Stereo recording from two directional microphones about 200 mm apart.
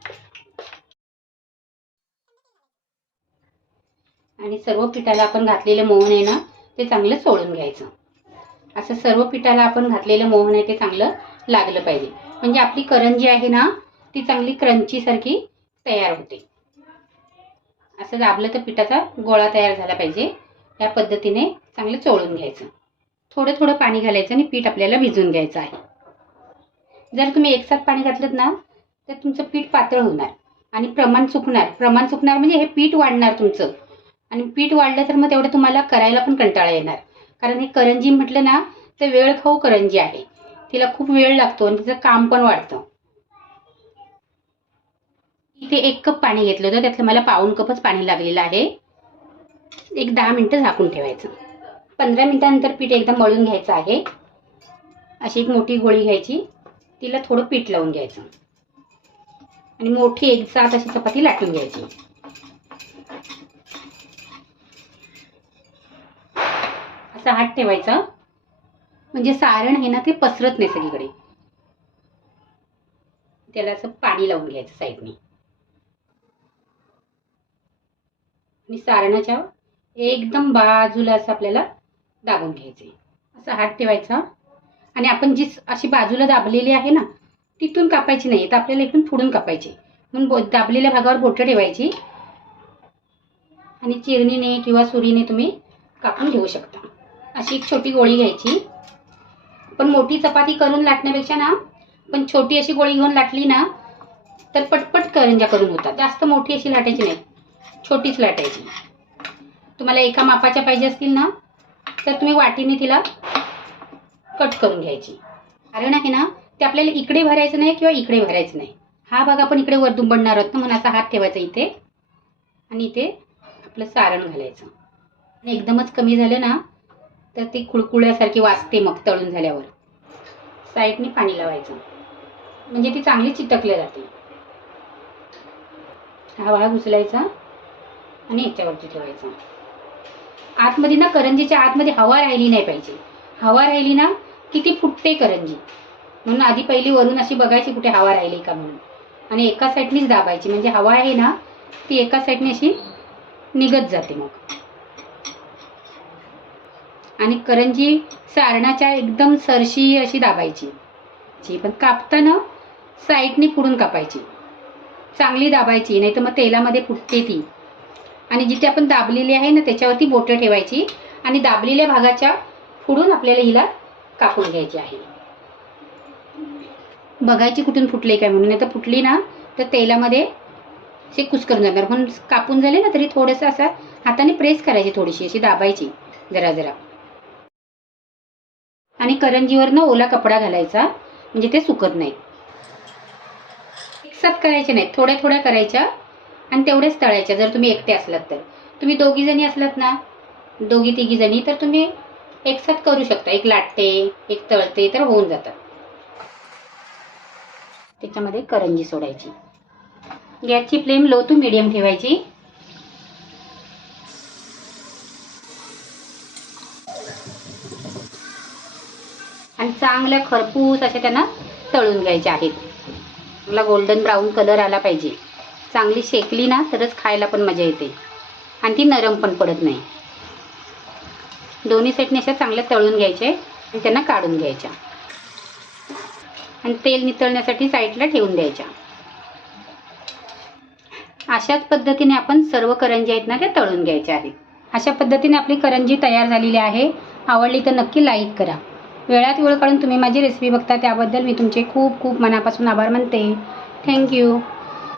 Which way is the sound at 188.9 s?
40° right (ahead or behind).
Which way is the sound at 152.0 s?
50° right (ahead or behind).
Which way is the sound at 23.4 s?
45° right (ahead or behind).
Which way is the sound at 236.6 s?
Centre (ahead or behind).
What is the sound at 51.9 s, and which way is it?
A woman's voice, 50° right (ahead or behind).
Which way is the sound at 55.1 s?
45° right (ahead or behind).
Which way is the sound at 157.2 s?
50° right (ahead or behind).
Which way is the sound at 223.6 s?
5° right (ahead or behind).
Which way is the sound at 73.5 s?
50° right (ahead or behind).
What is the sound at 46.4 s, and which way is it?
A woman's voice, 50° right (ahead or behind).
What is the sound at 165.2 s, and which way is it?
A woman's voice, 50° right (ahead or behind).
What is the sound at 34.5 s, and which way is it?
A woman's voice, 50° right (ahead or behind).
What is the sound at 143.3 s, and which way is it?
A woman's voice, 50° right (ahead or behind).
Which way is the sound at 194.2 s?
50° right (ahead or behind).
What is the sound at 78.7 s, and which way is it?
Speech, 55° right (ahead or behind).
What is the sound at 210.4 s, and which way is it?
Speech, centre (ahead or behind).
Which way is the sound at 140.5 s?
55° right (ahead or behind).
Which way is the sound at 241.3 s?
Centre (ahead or behind).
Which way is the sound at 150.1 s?
50° right (ahead or behind).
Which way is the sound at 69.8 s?
45° right (ahead or behind).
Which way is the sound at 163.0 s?
50° right (ahead or behind).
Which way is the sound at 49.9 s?
50° right (ahead or behind).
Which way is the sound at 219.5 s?
10° left (ahead or behind).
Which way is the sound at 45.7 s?
45° right (ahead or behind).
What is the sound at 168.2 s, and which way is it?
A woman's voice, 50° right (ahead or behind).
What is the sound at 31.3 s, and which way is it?
A woman's voice, 50° right (ahead or behind).